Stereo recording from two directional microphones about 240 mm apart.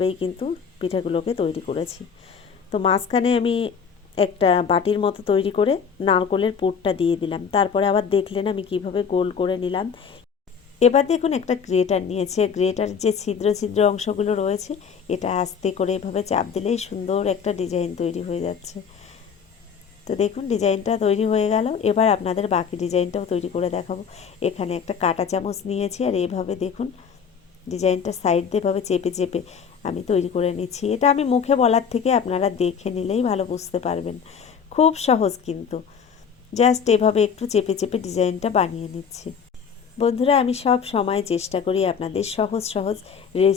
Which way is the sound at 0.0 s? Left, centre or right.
Left.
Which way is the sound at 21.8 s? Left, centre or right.
Left.